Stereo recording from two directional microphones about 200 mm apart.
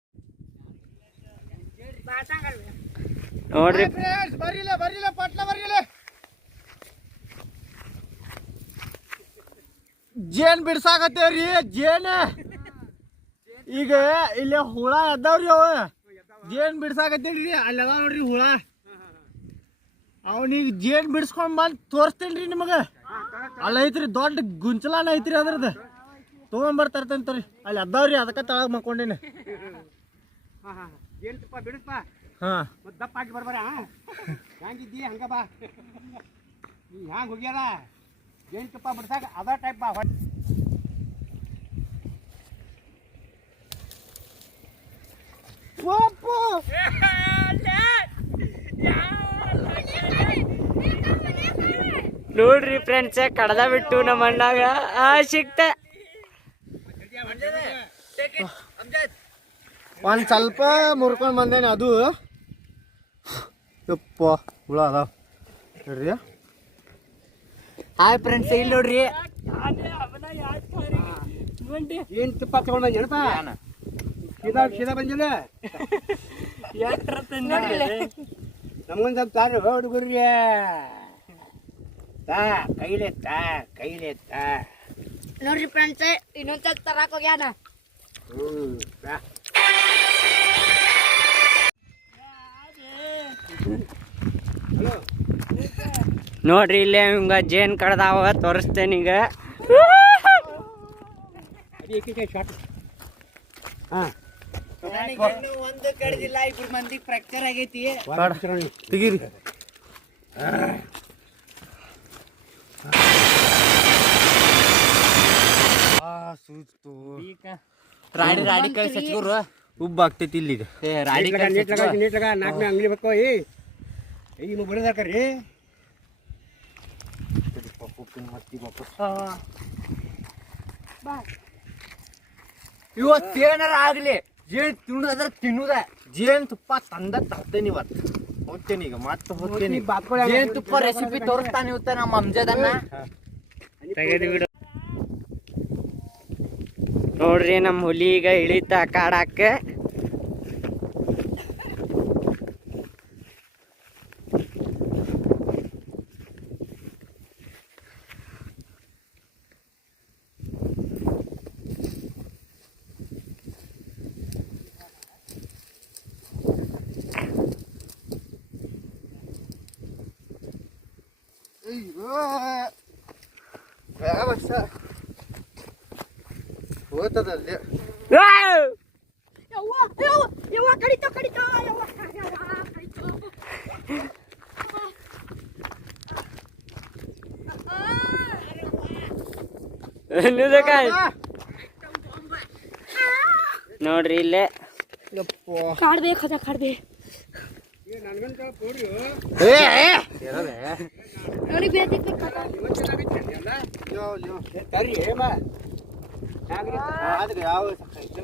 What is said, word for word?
ನೋಡ್ರಿ ಬರಿಲೆ ಬರಿಲೆ ಪಟ್ಲ ಬರಿಲೆ ಜೇನ್ ಬಿಡ್ಸಾಕತ್ತೇವ್ರಿ ಜೇನ್ ಈಗ ಇಲ್ಲಿ ಹುಳ ಎದ್ದಾವ್ರಿ ಅವ ಜೇನ್ ಬಿಡ್ಸಾಕತ್ತೇನ್ರಿ ಅಲ್ಲಿ ಅದಾವ ನೋಡ್ರಿ ಹುಳ ಅವನಿಗೆ ಜೇನ್ ಬಿಡ್ಸ್ಕೊಂಡ್ ಬಂದ್ ತೋರಿಸ್ತೇನ್ರಿ ನಿಮಗ ಅಲ್ಲ ಐತ್ರಿ ದೊಡ್ಡ ಗುಂಚಲಾನ ಐತ್ರಿ ಅದ್ರದ ತಗೊಂಡ್ ಬರ್ತಾರ್ತಂತ್ರಿ ಅಲ್ಲಿ ಅದಾವ್ರಿ ಅದಕ್ಕ ತಳಗ ಮಕ್ಕೊಂಡೇನಿ ಹಾ ದಪ್ಪ ಹಾಕಿ ಬರ್ಬಾರ ಹೆಂಗಿದ್ದಿ ಹಂಗ ಬಾ ನೀ ಹ್ಯಾಂಗ ಹೋಗ್ಯಾರ ಜೇನ್ ತುಪ್ಪ ಬಿಡ್ಸಾಕ ಅದ ಟೈಪ್ ಬಾ ನೋಡ್ರಿ ಫ್ರೆಂಡ್ಸ್ ಕಡದ ಬಿಟ್ಟು ನಮ್ಮ ಅಣ್ಣಾಗ ಆ ಸಿಕ್ತ ಒಂದ್ ಸ್ವಲ್ಪ ಮುರ್ಕೊಂಡ್ ಬಂದೇನೆ ಅದು ಯಪ್ಪ ಹುಳ ಅದಾವ ನೋಡ್ರಿ ಹಾಯ್ ಫ್ರೆಂಡ್ಸ್ ಇಲ್ಲಿ ನೋಡ್ರಿ ಏನ್ ತುಪ್ಪ ತಗೊಂಡ್ ಬಂದೇನಪ್ಪ ಸೀದಾ ಸೀದಾ ಬಂದಿಲ್ಲ ನಮ್ಗೊಂದ್ ಸ್ವಲ್ಪ ತಾರ ಹುಡುಗರ್ರಿ ತಾ ಕೈಲೆ ತಾ ಕೈಲೆ ತಾ ನೋಡ್ರಿ ಫ್ರೆಂಡ್ಸ್ ಇನ್ನೊಂದ್ ಸ್ವಲ್ಪ ತರಾಕ್ ಹೋಗ್ಯಾನ ಹ್ಮ್ ನೋಡ್ರಿ ಇಲ್ಲೇ ಹಿಂಗ ಜೇನ್ ಕಡ್ದಾವ ತೋರಿಸ್ತೇನೆ ಈಗ ಒಂದು ಕಡ್ದಿಲ್ಲ ಇಬ್ರು ಮಂದಿ ಫ್ರಾಕ್ಚರ್ ಆಗೈತಿ ತೆಗೀರಿ ರಾಡಿ ರಾಡಿ ಕಳ್ಸಿ ಹಚ್ಕೋರು ಉಬ್ಬ ಆಗ್ತೈತಿ ಇಲ್ಲಿಗ ರಾಡಿ ನೀಟ್ಲಾಗ ನಾಲ್ಕನೇ ಅಂಗಡಿ ಬೇಕು ಈಗ ಬಡದಾಕರಿ ಇವತ್ತೇನಾರ ಆಗ್ಲಿ ಜೇನ್ ತಿನ್ನೋದ್ರ ತಿನ್ನುದ ಜೇನ್ ತುಪ್ಪ ತಂದ ತರ್ತೇನೆ ಇವತ್ತು ಹೋಗ್ತೇನೆ ಈಗ ಮತ್ತೆ ಹೋಗ್ತೇನೆ ಜೇನ್ ತುಪ್ಪ ರೆಸಿಪಿ ತೋರಿಸ್ತಾನೆ ಇವತ್ತ ನಮ್ಮ ಅಮ್ಜದನ್ನ ನೋಡ್ರಿ ನಮ್ಮ ಹುಲಿ ಈಗ ಇಳಿತ ಕಾಡಾಕ ಹೋತದಲ್ಲಿ ನೋಡ್ರಿ ಇಲ್ಲೇ ಕಾಡ್ಬೇಕು ಅದ ಕಾಡ್ಬೇ ಯಾವ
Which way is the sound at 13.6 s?
10° right (ahead or behind).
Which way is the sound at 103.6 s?
20° left (ahead or behind).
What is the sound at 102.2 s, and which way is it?
Speech, 40° left (ahead or behind).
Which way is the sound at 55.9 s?
65° left (ahead or behind).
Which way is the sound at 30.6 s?
10° left (ahead or behind).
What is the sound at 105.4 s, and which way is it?
Speech, 40° left (ahead or behind).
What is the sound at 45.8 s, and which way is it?
Speech, 10° right (ahead or behind).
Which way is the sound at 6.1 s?
15° left (ahead or behind).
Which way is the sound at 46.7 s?
60° left (ahead or behind).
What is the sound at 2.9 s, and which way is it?
Speech, 5° left (ahead or behind).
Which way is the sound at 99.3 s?
10° left (ahead or behind).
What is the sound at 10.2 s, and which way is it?
Speech, 5° right (ahead or behind).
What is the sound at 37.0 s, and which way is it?
A man's voice, 25° right (ahead or behind).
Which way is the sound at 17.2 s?
40° left (ahead or behind).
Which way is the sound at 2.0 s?
60° left (ahead or behind).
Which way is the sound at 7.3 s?
10° left (ahead or behind).